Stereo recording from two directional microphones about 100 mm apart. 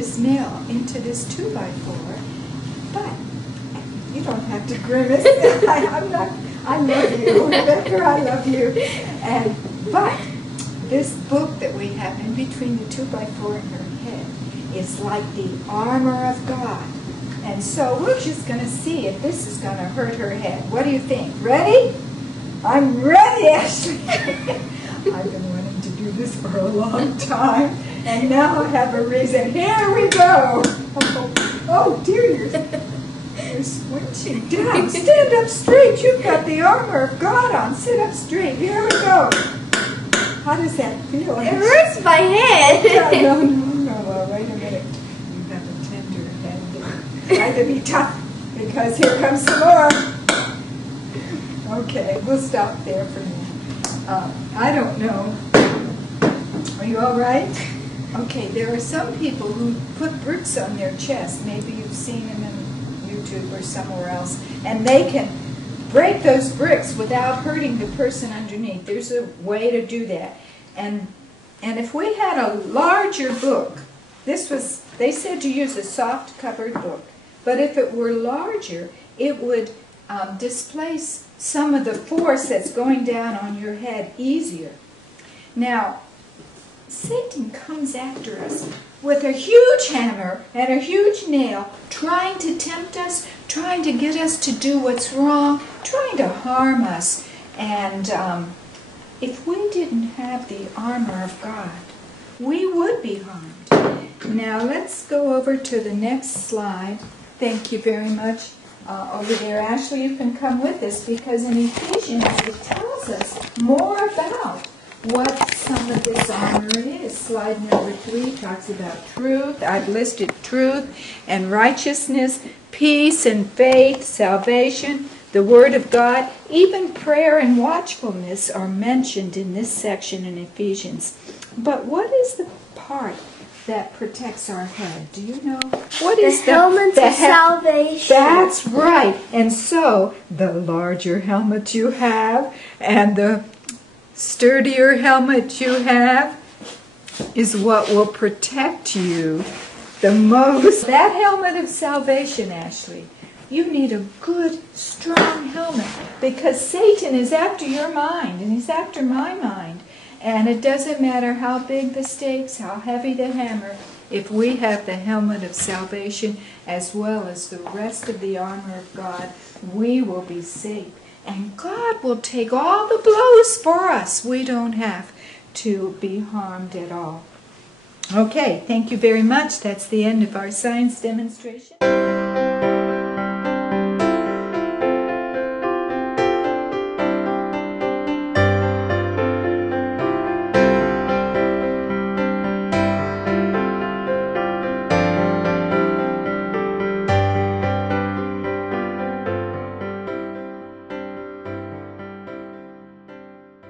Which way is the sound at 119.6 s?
Centre (ahead or behind).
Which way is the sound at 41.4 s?
Centre (ahead or behind).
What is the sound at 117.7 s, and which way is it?
A woman's voice, 5° right (ahead or behind).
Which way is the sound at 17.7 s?
Centre (ahead or behind).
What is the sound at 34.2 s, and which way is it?
A woman's voice, centre (ahead or behind).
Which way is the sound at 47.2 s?
Centre (ahead or behind).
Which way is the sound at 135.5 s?
10° left (ahead or behind).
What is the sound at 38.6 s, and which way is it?
Tap, centre (ahead or behind).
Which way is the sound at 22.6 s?
5° right (ahead or behind).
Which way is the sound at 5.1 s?
Centre (ahead or behind).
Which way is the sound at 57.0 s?
Centre (ahead or behind).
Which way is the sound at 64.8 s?
Centre (ahead or behind).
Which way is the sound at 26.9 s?
Centre (ahead or behind).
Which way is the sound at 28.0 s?
Centre (ahead or behind).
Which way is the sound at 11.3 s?
Centre (ahead or behind).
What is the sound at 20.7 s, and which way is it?
A woman's voice, 5° right (ahead or behind).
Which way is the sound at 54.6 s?
10° right (ahead or behind).